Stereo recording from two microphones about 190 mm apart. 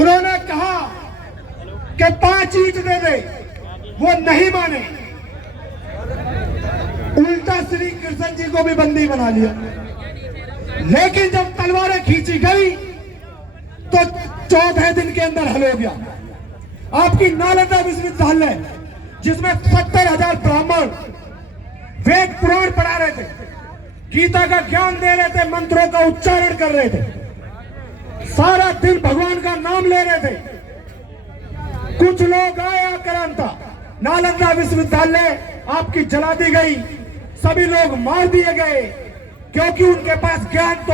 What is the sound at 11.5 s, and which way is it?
A man's voice, 15° left (ahead or behind).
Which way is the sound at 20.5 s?
15° left (ahead or behind).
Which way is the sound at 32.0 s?
15° left (ahead or behind).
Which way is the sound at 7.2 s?
20° left (ahead or behind).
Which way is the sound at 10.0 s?
65° right (ahead or behind).